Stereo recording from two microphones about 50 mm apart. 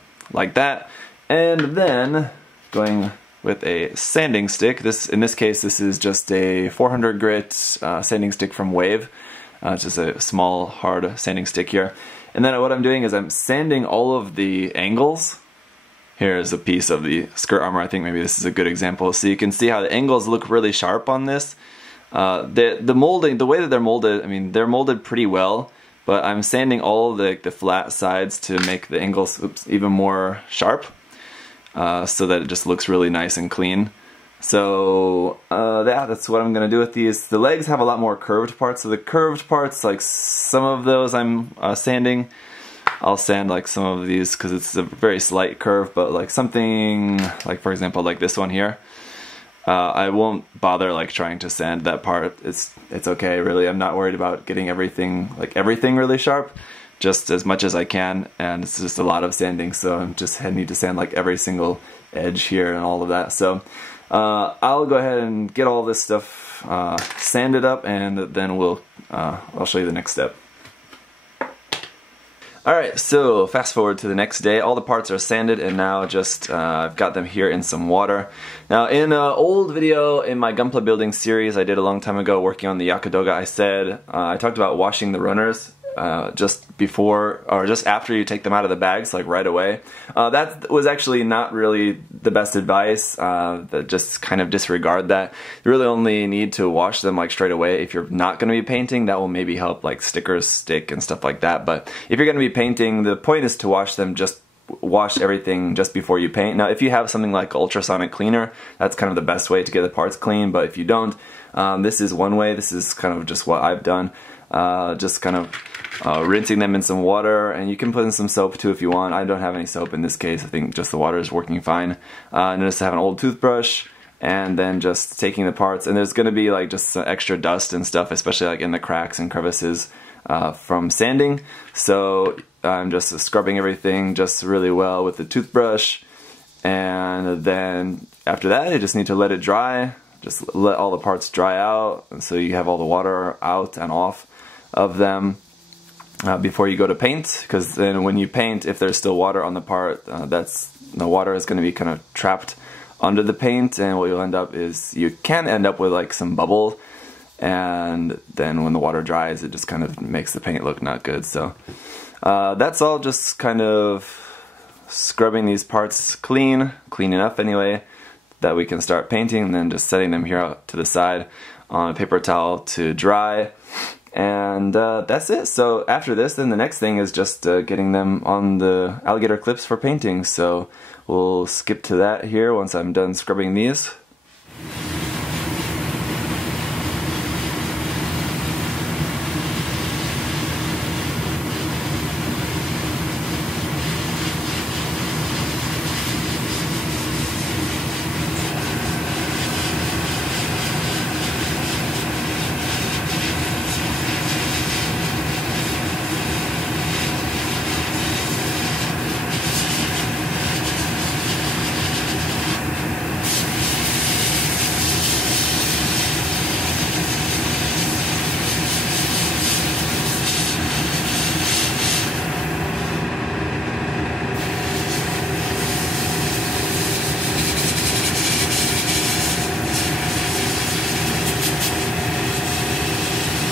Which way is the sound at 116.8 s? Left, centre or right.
Left.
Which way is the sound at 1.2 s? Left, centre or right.
Left.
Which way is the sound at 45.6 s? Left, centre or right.
Left.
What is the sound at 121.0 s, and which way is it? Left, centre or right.
Speech, left.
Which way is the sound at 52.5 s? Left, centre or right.
Left.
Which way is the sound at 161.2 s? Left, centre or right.
Left.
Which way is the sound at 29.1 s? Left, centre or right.
Left.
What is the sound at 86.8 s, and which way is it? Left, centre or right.
Speech, centre.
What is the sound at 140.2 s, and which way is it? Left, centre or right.
Speech, left.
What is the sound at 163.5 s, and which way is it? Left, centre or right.
Speech, left.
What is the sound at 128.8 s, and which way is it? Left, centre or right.
Speech, left.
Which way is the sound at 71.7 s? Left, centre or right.
Left.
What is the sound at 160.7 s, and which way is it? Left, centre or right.
Speech, left.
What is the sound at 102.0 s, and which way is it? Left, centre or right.
Speech, left.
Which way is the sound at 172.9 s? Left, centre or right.
Left.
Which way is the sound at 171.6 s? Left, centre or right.
Centre.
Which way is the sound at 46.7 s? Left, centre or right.
Left.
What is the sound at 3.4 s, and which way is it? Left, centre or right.
Speech, left.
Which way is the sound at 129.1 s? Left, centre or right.
Left.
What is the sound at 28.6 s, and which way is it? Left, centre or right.
Mantra, centre.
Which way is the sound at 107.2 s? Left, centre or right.
Centre.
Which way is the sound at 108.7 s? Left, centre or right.
Left.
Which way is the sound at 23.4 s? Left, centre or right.
Centre.